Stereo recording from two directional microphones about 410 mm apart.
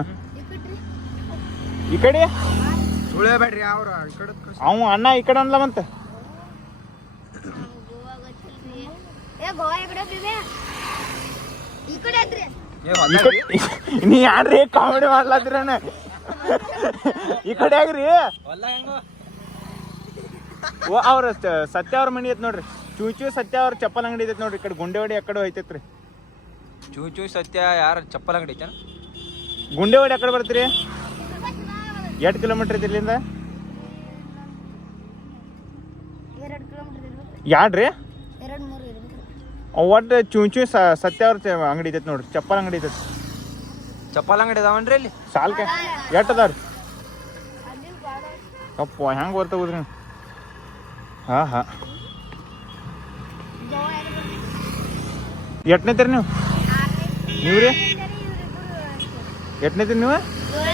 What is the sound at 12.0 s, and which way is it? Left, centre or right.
Speech, left.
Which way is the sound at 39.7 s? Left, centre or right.
Centre.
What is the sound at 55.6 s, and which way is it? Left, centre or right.
Speech, centre.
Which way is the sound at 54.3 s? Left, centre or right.
Right.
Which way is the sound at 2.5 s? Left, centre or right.
Right.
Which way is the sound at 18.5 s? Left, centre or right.
Centre.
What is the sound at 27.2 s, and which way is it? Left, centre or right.
Speech, centre.